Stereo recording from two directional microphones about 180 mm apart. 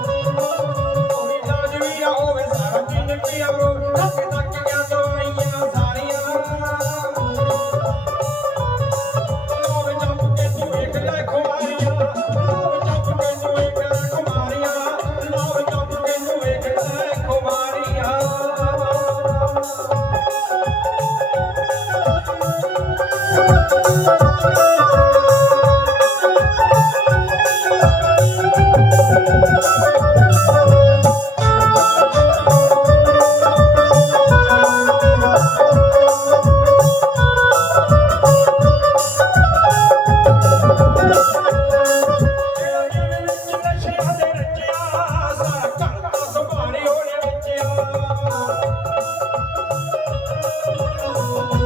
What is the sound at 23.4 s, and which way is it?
Music, 10° right (ahead or behind).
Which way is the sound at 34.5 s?
20° right (ahead or behind).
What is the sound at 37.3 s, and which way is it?
Music, 10° right (ahead or behind).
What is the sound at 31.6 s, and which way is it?
Organ, 20° right (ahead or behind).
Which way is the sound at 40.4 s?
10° right (ahead or behind).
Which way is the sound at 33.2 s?
20° right (ahead or behind).